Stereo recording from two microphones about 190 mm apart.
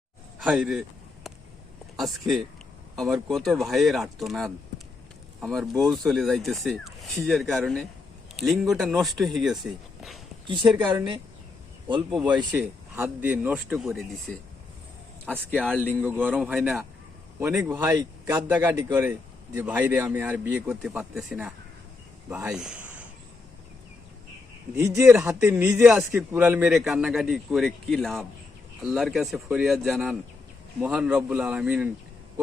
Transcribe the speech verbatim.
হায় রে, আজকে আমার কত ভাইয়ের আর্তনাদ। আমার বউ চলে যাইতেছে কিসের কারণে? লিঙ্গটা নষ্ট হয়ে গেছে কিসের কারণে? অল্প বয়সে হাত দিয়ে নষ্ট করে দিছে। আজকে আর লিঙ্গ গরম হয় না। অনেক ভাই কাঁদাকাটি করে যে ভাইরে আমি আর বিয়ে করতে পারতেছি না। ভাই নিজের হাতে নিজে আজকে কুড়াল মেরে কান্নাকাটি করে কি লাভ? আল্লাহর কাছে ফরিয়াদ জানান, মহান রব্বুল আলামিন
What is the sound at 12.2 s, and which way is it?
Speech, 25° right (ahead or behind).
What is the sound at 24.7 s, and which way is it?
A man's voice, 15° right (ahead or behind).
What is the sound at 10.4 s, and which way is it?
Speech, 25° right (ahead or behind).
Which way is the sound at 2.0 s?
Centre (ahead or behind).